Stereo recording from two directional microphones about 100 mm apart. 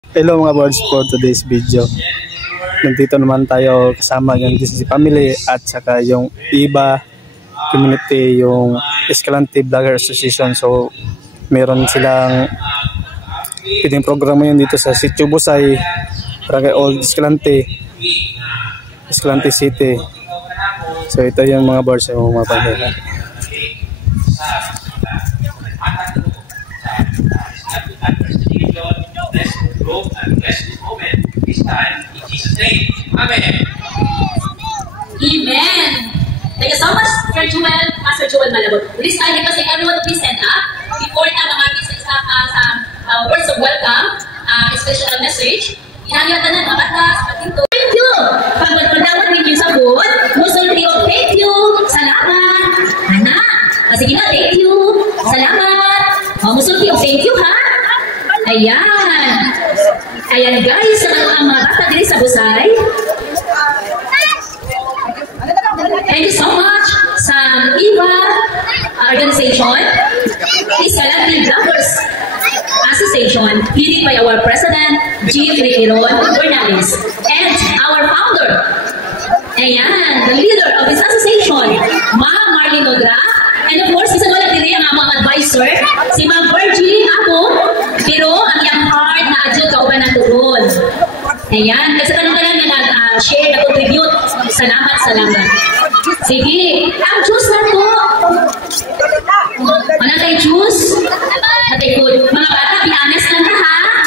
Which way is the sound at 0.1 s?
15° right (ahead or behind).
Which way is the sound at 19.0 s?
25° right (ahead or behind).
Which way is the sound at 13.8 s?
25° right (ahead or behind).